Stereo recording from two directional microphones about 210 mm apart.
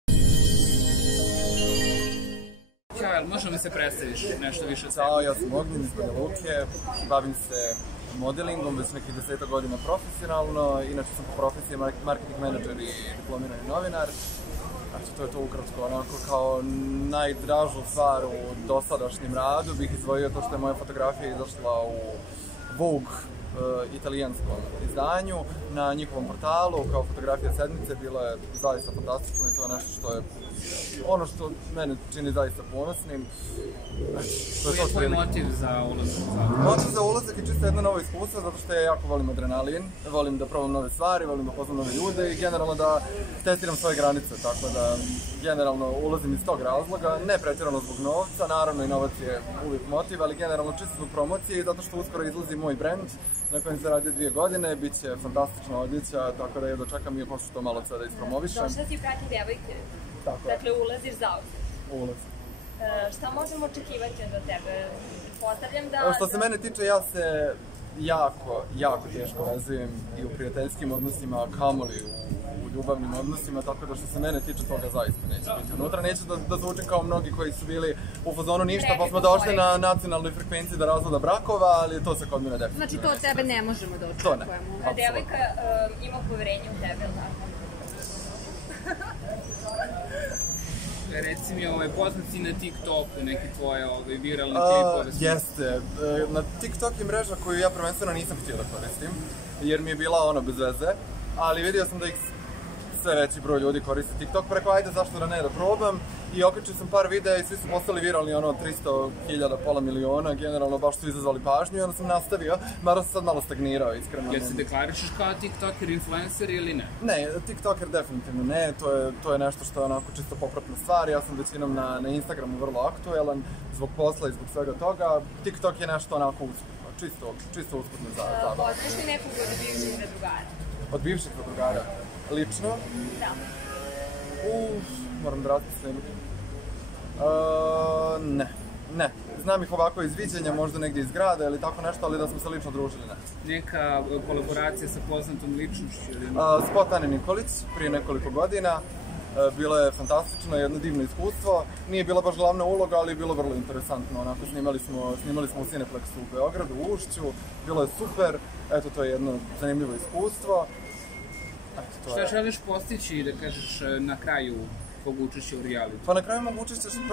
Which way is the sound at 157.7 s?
Centre (ahead or behind).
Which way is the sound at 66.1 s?
10° right (ahead or behind).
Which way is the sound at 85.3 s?
55° left (ahead or behind).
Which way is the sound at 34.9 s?
55° left (ahead or behind).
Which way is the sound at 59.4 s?
55° left (ahead or behind).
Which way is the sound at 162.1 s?
55° left (ahead or behind).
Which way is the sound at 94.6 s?
15° right (ahead or behind).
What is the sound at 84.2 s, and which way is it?
Speech, 5° right (ahead or behind).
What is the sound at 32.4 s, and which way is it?
Speech, 5° right (ahead or behind).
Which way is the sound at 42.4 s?
5° right (ahead or behind).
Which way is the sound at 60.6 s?
50° left (ahead or behind).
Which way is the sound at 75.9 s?
5° right (ahead or behind).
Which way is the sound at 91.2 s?
55° left (ahead or behind).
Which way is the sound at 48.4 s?
5° right (ahead or behind).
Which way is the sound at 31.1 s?
Centre (ahead or behind).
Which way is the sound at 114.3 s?
55° left (ahead or behind).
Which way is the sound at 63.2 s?
55° left (ahead or behind).